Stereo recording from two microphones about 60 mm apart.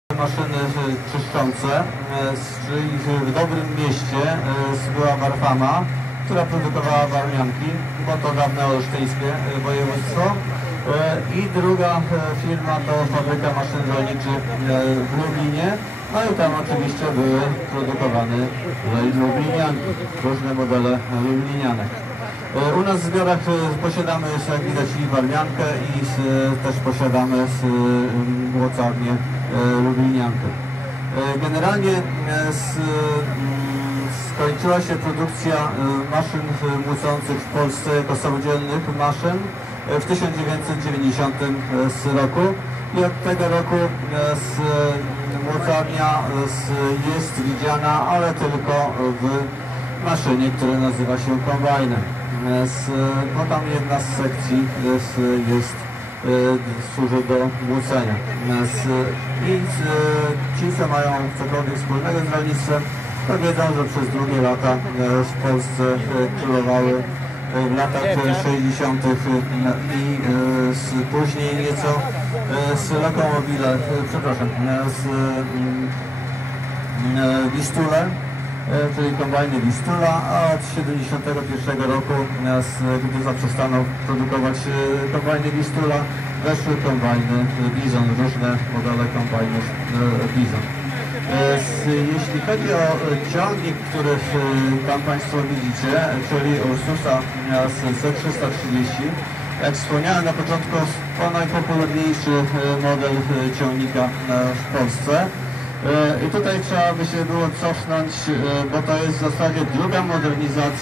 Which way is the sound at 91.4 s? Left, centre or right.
Centre.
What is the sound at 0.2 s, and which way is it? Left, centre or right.
A man's voice, centre.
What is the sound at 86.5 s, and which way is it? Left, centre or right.
A man's voice, centre.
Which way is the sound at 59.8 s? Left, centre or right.
Centre.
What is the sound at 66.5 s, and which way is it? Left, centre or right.
A man's voice, centre.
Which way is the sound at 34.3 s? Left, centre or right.
Centre.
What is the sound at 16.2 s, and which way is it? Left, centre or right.
A man's voice, centre.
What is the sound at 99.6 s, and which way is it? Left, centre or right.
Speech, centre.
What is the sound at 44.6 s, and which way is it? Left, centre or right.
A man's voice, centre.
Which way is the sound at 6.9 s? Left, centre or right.
Centre.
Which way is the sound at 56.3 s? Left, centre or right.
Centre.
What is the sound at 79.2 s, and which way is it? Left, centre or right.
A man's voice, centre.